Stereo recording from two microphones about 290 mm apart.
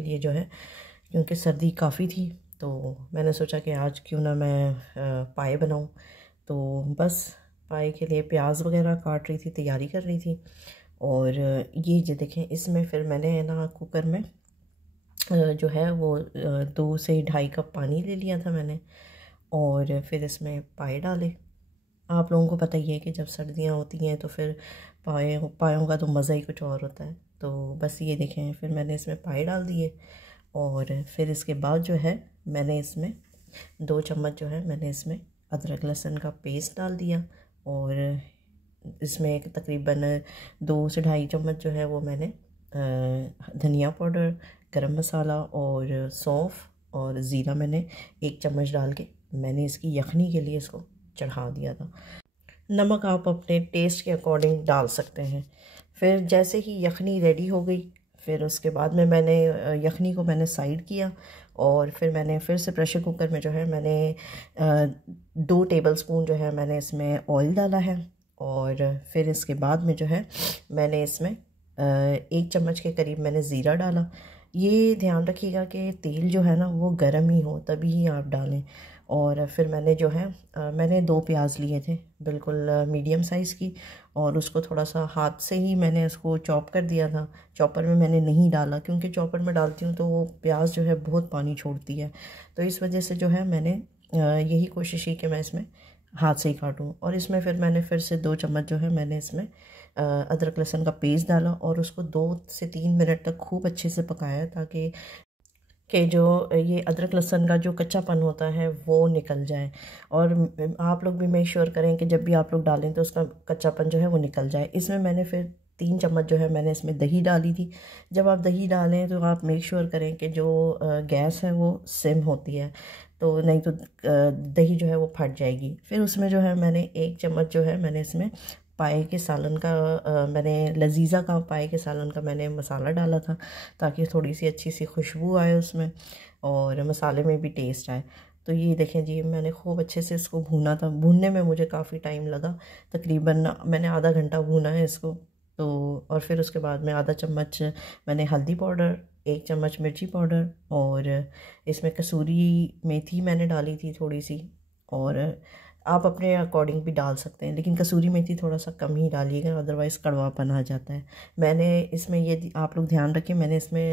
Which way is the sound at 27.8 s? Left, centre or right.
Centre.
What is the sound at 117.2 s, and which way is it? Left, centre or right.
Speech, centre.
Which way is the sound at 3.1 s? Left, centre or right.
Centre.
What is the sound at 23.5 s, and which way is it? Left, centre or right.
Speech, centre.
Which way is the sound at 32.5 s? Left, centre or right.
Centre.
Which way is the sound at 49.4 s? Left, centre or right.
Centre.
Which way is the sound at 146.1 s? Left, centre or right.
Centre.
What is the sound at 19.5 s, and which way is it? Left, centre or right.
Speech, centre.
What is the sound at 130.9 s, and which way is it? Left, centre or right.
Speech, centre.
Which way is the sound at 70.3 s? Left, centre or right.
Centre.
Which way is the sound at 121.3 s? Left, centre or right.
Centre.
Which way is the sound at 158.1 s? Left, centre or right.
Centre.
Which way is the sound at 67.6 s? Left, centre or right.
Centre.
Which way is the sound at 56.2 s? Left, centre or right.
Centre.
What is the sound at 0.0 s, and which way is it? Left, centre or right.
Speech, centre.